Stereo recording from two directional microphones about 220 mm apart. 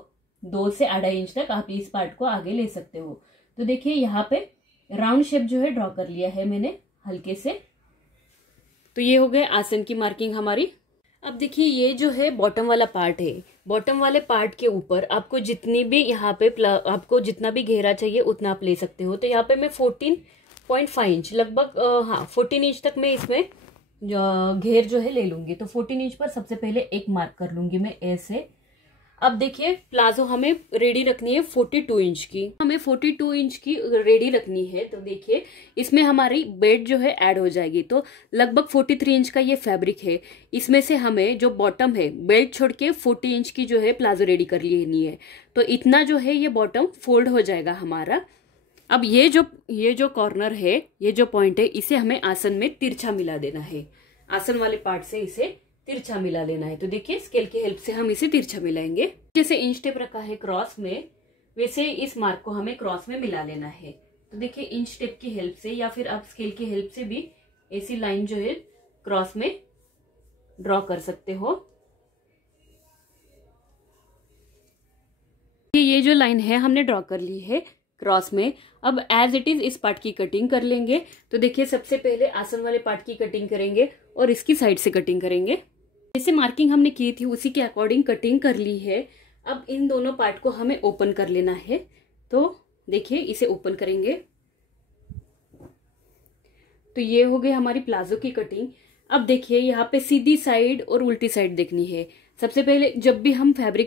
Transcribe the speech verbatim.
दो से अढ़ाई इंच तक आप इस पार्ट को आगे ले सकते हो। तो देखिए यहाँ पे राउंड शेप जो है ड्रॉ कर लिया है मैंने हल्के से। तो ये हो गए आसन की मार्किंग हमारी। अब देखिए ये जो है बॉटम वाला पार्ट है, बॉटम वाले पार्ट के ऊपर आपको जितनी भी यहाँ पे आपको जितना भी घेरा चाहिए उतना आप ले सकते हो। तो यहाँ पे मैं फोर्टीन पॉइंट फाइव इंच लगभग हाँ फोर्टीन इंच तक मैं इसमें घेर जो है ले लूंगी। तो फोर्टीन इंच पर सबसे पहले एक मार्क कर लूंगी मैं ऐसे। अब देखिए प्लाजो हमें रेडी रखनी है बयालीस इंच की, हमें बयालीस इंच की रेडी रखनी है। तो देखिए इसमें हमारी बेल्ट जो है ऐड हो जाएगी। तो लगभग तैंतालीस इंच का ये फैब्रिक है, इसमें से हमें जो बॉटम है बेल्ट छोड़ के चालीस इंच की जो है प्लाजो रेडी कर लेनी है। तो इतना जो है ये बॉटम फोल्ड हो जाएगा हमारा। अब ये जो ये जो कॉर्नर है, ये जो पॉइंट है, इसे हमें आसन में तिरछा मिला देना है। आसन वाले पार्ट से इसे तिरछा मिला लेना है। तो देखिए स्केल की हेल्प से हम इसे तिरछा मिलाएंगे। जैसे इंच टेप रखा है क्रॉस में, वैसे इस मार्क को हमें क्रॉस में मिला लेना है। तो देखिए इंच टेप की हेल्प से या फिर आप स्केल की हेल्प से भी ऐसी लाइन जो है क्रॉस में ड्रॉ कर सकते हो। ये जो लाइन है हमने ड्रॉ कर ली है क्रॉस में। अब एज इट इज इस पार्ट की कटिंग कर लेंगे। तो देखिए सबसे पहले आसन वाले पार्ट की कटिंग करेंगे और इसकी साइड से कटिंग करेंगे। जैसे मार्किंग हमने की थी उसी के अकॉर्डिंग कटिंग कर ली है। अब इन दोनों पार्ट को हमें ओपन कर लेना है। तो देखिए इसे ओपन करेंगे। तो ये हो गई हमारी प्लाजो की कटिंग। अब देखिए यहाँ पे सीधी साइड और उल्टी साइड देखनी है। सबसे पहले जब भी हम फैब्रिक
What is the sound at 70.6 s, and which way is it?
A woman's voice, 25° left (ahead or behind).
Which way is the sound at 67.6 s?
35° left (ahead or behind).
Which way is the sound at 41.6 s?
50° left (ahead or behind).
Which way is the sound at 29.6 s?
30° left (ahead or behind).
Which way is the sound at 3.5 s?
30° left (ahead or behind).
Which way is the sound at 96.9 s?
40° left (ahead or behind).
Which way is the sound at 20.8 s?
30° left (ahead or behind).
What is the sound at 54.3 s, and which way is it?
Speech, 50° left (ahead or behind).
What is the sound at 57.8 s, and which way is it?
A woman's voice, 45° left (ahead or behind).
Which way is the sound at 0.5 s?
30° left (ahead or behind).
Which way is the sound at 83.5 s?
35° left (ahead or behind).